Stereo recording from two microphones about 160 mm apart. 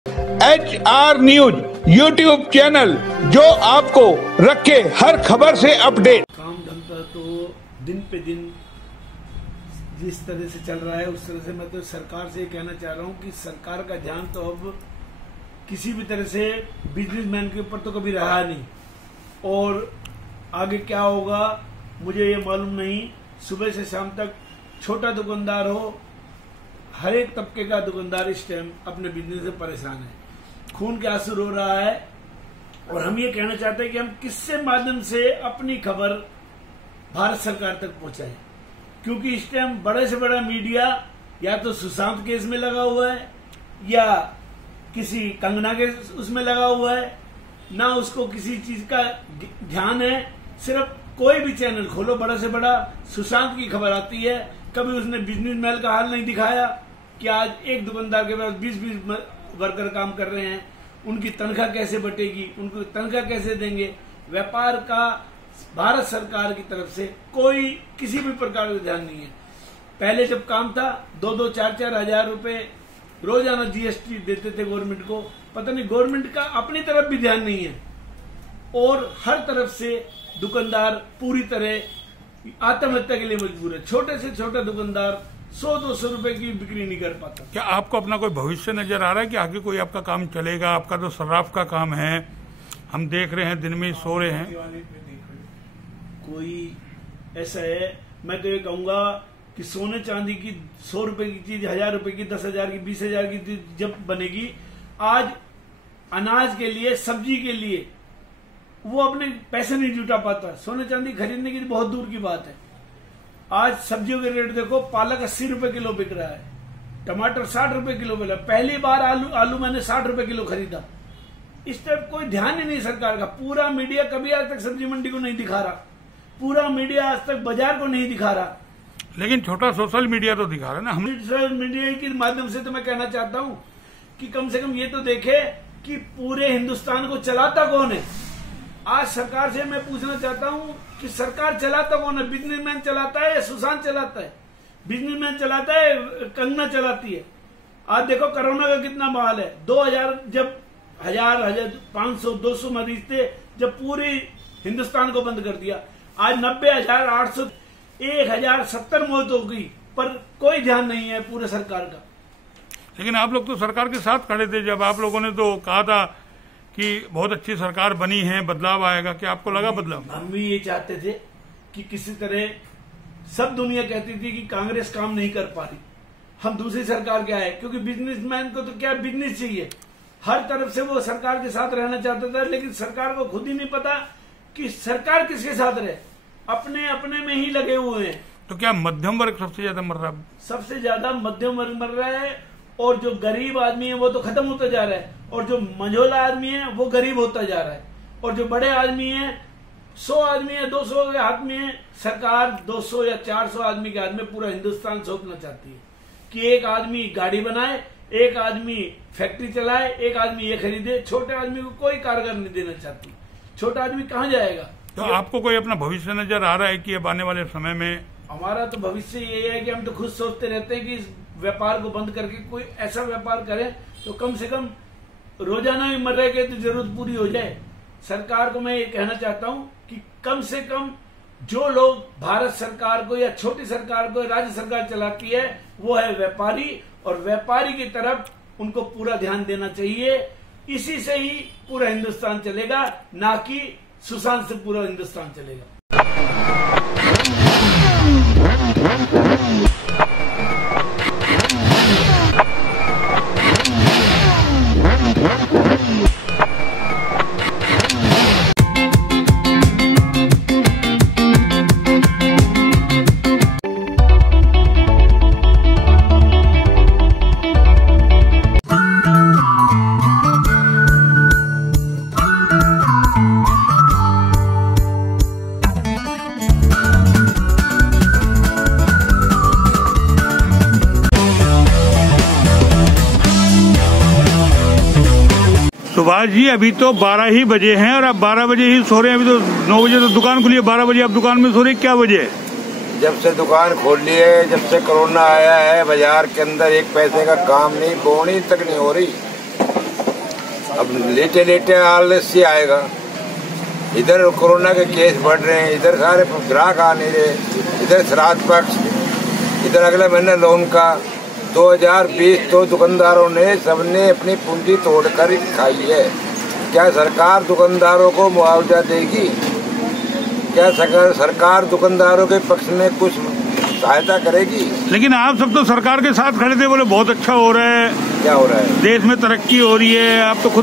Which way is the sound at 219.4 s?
25° left (ahead or behind).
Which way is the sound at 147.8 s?
35° left (ahead or behind).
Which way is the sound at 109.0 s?
30° left (ahead or behind).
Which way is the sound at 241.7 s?
25° left (ahead or behind).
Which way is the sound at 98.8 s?
25° left (ahead or behind).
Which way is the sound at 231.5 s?
30° left (ahead or behind).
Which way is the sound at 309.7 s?
Centre (ahead or behind).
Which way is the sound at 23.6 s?
30° left (ahead or behind).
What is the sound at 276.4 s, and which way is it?
Music, centre (ahead or behind).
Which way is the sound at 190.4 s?
25° left (ahead or behind).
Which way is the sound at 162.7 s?
5° left (ahead or behind).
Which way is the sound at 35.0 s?
30° left (ahead or behind).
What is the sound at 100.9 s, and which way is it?
A man's voice, 30° left (ahead or behind).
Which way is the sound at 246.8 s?
Centre (ahead or behind).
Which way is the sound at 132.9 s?
25° left (ahead or behind).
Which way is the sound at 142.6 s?
30° left (ahead or behind).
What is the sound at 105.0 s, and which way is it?
A man's voice, 30° left (ahead or behind).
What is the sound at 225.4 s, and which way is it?
A man's voice, 30° left (ahead or behind).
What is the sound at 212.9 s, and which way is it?
A man's voice, 25° left (ahead or behind).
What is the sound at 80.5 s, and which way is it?
A man's voice, 30° left (ahead or behind).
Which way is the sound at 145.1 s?
25° left (ahead or behind).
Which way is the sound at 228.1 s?
25° left (ahead or behind).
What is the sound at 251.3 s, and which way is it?
Vehicle, centre (ahead or behind).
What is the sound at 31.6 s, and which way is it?
A man's voice, 30° left (ahead or behind).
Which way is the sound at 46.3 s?
30° left (ahead or behind).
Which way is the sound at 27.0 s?
30° left (ahead or behind).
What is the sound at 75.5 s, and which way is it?
A man's voice, 30° left (ahead or behind).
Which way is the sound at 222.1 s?
25° left (ahead or behind).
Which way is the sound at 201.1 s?
25° left (ahead or behind).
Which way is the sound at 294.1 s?
Centre (ahead or behind).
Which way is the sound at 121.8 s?
30° left (ahead or behind).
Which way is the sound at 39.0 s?
35° left (ahead or behind).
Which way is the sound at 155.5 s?
30° left (ahead or behind).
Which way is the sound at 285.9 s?
5° right (ahead or behind).